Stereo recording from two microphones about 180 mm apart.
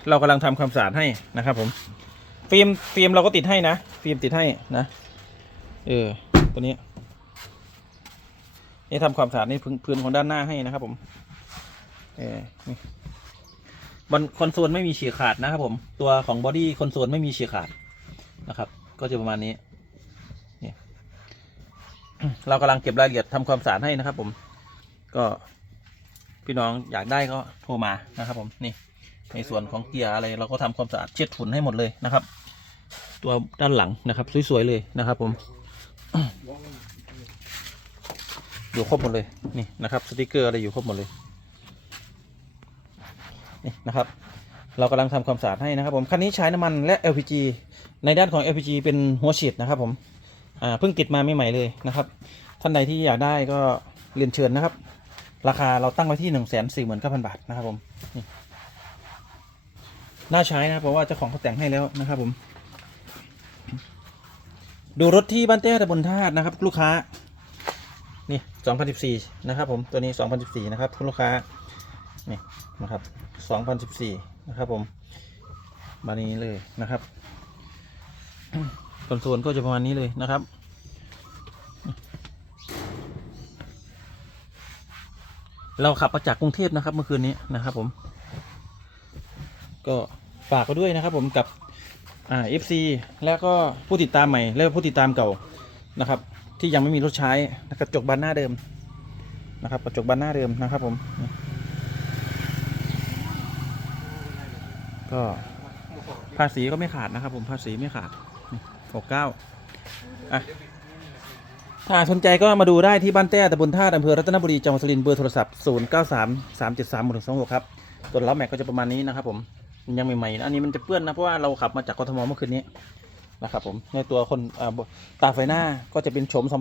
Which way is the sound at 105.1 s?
15° left (ahead or behind).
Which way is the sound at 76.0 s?
20° left (ahead or behind).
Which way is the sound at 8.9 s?
10° left (ahead or behind).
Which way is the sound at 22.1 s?
15° left (ahead or behind).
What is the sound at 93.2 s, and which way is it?
Speech, 25° left (ahead or behind).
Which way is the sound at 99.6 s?
15° left (ahead or behind).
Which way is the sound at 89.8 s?
35° left (ahead or behind).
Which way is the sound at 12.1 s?
15° left (ahead or behind).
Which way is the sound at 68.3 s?
20° left (ahead or behind).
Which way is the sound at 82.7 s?
65° left (ahead or behind).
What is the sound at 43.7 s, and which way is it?
Speech, 15° left (ahead or behind).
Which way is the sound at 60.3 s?
35° left (ahead or behind).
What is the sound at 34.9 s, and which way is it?
Speech, 20° left (ahead or behind).